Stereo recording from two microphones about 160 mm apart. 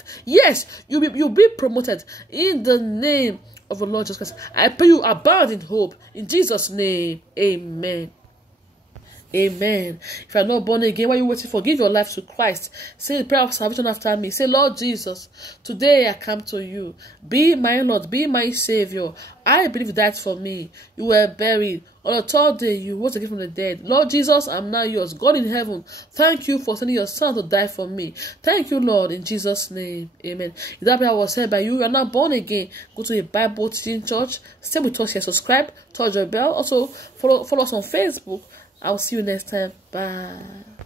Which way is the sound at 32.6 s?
15° left (ahead or behind).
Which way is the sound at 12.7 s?
75° right (ahead or behind).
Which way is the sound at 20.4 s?
20° left (ahead or behind).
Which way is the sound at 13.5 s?
20° left (ahead or behind).